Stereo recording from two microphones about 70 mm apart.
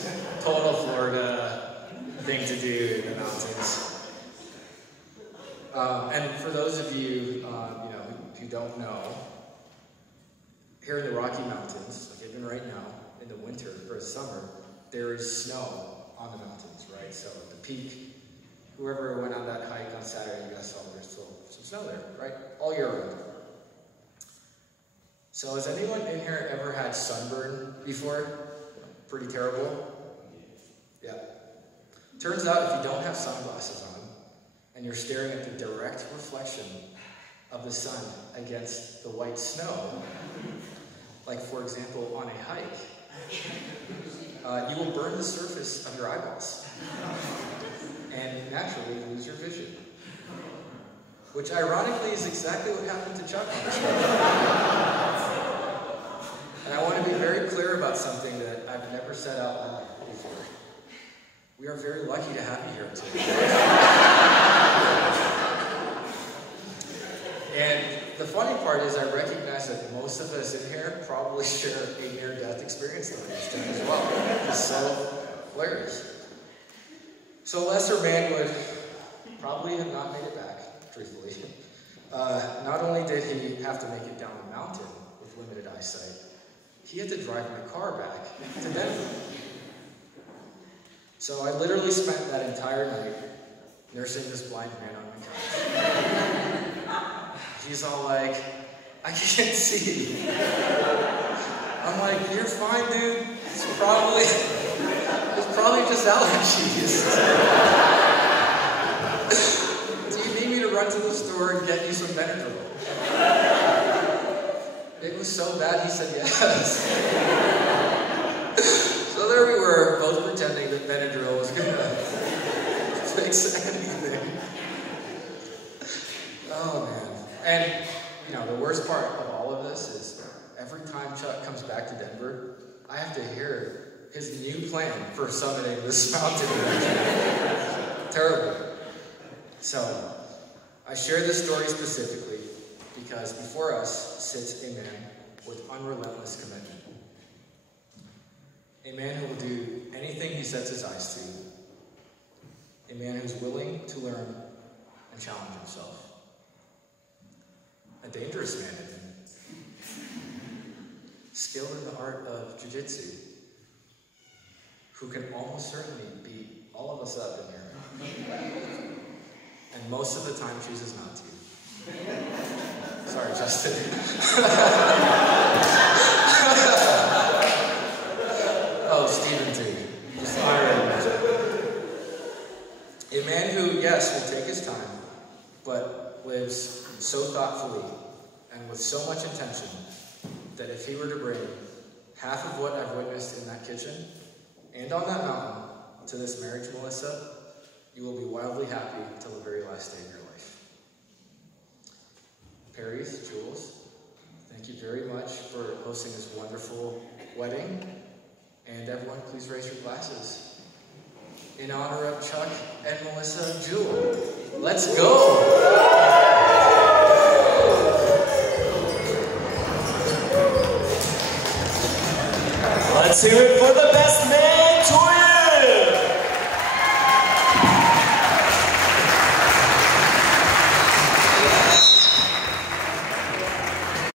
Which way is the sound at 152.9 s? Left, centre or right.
Right.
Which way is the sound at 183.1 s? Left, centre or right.
Right.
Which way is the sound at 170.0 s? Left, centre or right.
Right.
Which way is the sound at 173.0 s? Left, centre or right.
Right.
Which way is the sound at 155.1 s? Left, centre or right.
Right.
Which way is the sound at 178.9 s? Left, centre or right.
Right.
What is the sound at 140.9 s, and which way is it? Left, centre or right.
A man's voice, right.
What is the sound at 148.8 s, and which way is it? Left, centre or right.
A man's voice, right.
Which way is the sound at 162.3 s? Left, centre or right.
Right.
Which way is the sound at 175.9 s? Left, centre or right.
Right.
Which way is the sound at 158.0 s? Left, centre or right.
Right.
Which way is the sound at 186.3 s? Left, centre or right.
Right.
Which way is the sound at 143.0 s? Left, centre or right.
Right.